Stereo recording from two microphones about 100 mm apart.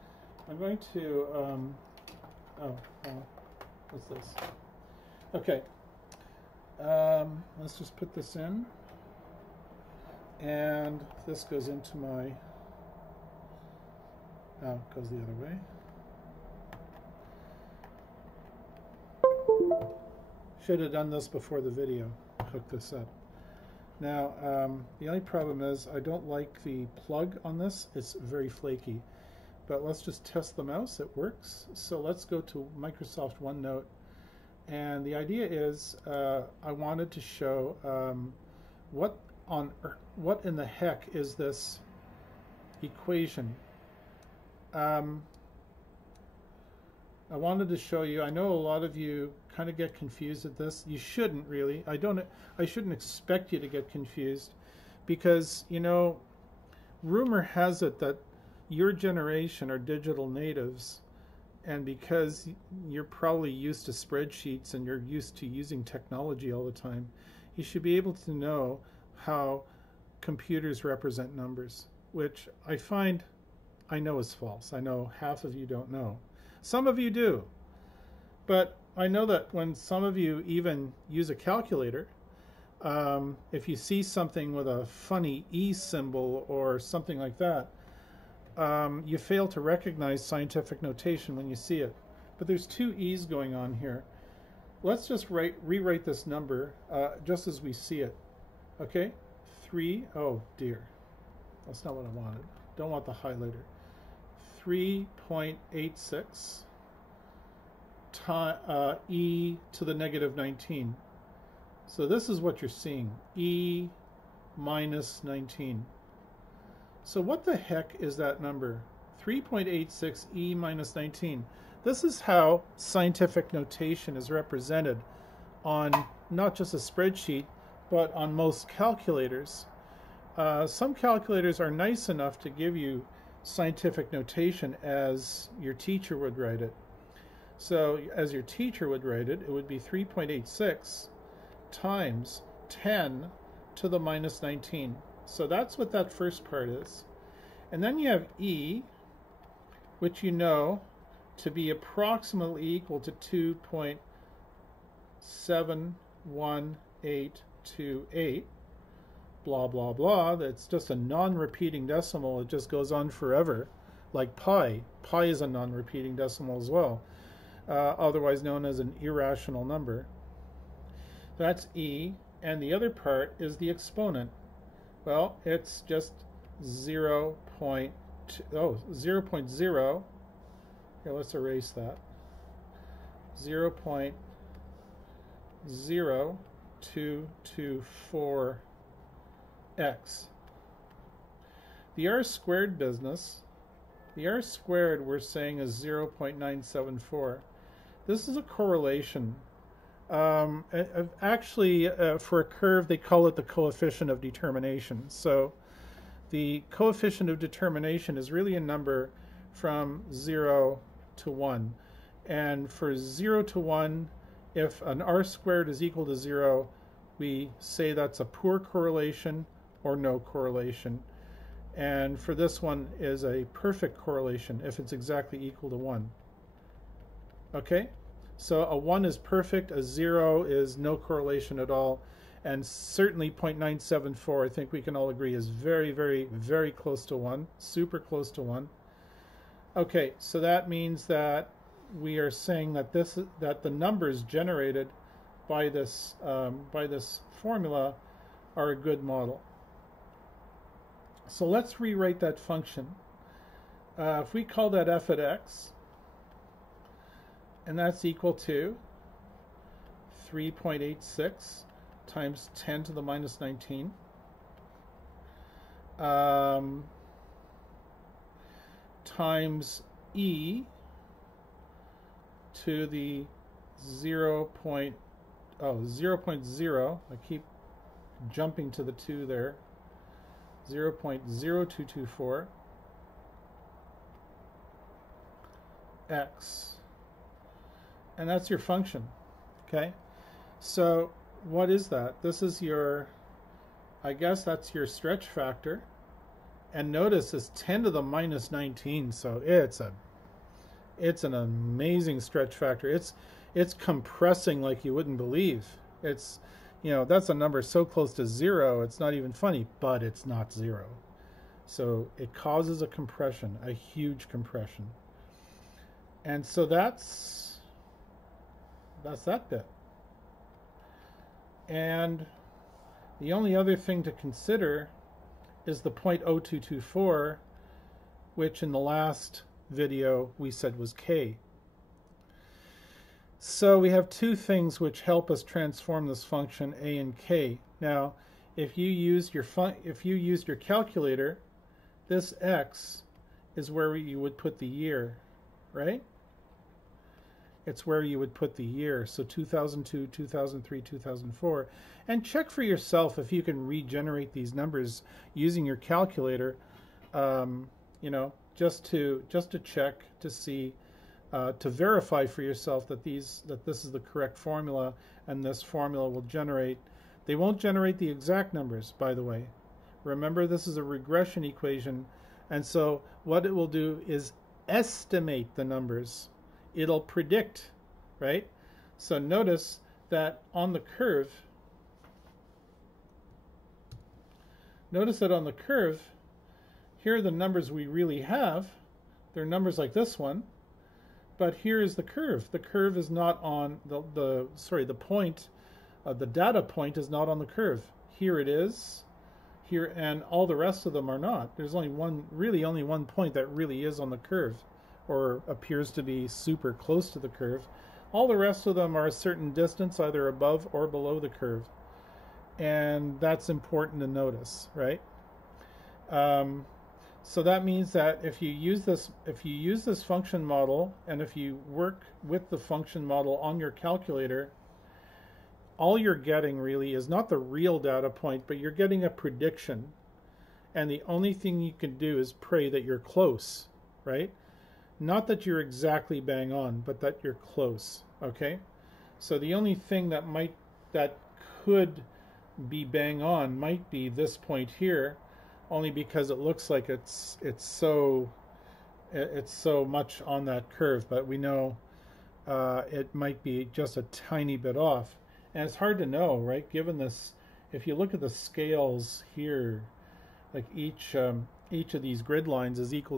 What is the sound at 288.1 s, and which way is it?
Speech, 10° right (ahead or behind).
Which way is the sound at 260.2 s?
10° right (ahead or behind).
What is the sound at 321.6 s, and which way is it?
Speech, 10° right (ahead or behind).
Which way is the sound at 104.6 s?
5° right (ahead or behind).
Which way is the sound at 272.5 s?
10° right (ahead or behind).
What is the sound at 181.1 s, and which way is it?
Speech, 10° right (ahead or behind).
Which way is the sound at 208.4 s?
Centre (ahead or behind).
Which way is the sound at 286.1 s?
10° right (ahead or behind).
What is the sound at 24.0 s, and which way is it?
Speech, centre (ahead or behind).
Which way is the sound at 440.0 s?
15° right (ahead or behind).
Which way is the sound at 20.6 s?
Centre (ahead or behind).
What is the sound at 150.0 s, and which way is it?
Speech, 10° right (ahead or behind).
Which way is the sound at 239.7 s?
5° right (ahead or behind).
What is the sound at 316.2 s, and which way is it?
Speech, 10° right (ahead or behind).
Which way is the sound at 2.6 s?
30° right (ahead or behind).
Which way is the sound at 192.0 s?
10° right (ahead or behind).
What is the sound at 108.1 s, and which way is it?
Speech, 5° right (ahead or behind).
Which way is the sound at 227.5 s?
5° right (ahead or behind).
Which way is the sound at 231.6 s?
Centre (ahead or behind).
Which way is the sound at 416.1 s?
Centre (ahead or behind).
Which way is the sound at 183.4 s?
15° right (ahead or behind).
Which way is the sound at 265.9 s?
5° right (ahead or behind).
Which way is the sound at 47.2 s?
5° right (ahead or behind).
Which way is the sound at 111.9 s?
5° right (ahead or behind).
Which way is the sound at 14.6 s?
5° right (ahead or behind).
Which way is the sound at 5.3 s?
Centre (ahead or behind).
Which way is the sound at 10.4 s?
Centre (ahead or behind).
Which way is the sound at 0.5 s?
15° right (ahead or behind).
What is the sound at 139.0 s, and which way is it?
Speech, 5° right (ahead or behind).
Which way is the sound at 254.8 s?
10° right (ahead or behind).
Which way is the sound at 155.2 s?
10° right (ahead or behind).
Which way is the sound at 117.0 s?
5° right (ahead or behind).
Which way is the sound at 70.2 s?
Centre (ahead or behind).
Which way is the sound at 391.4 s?
10° right (ahead or behind).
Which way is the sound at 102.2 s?
5° right (ahead or behind).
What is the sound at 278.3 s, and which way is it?
Speech, 10° right (ahead or behind).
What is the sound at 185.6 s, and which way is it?
Speech, 10° right (ahead or behind).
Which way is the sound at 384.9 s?
10° right (ahead or behind).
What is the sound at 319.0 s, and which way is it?
Speech, 10° right (ahead or behind).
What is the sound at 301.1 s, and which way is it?
Speech, centre (ahead or behind).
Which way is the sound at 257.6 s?
10° right (ahead or behind).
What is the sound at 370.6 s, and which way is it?
Speech, 5° right (ahead or behind).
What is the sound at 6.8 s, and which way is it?
Speech, centre (ahead or behind).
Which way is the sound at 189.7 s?
10° right (ahead or behind).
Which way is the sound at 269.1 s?
10° right (ahead or behind).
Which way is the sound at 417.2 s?
5° right (ahead or behind).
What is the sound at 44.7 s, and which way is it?
Speech, centre (ahead or behind).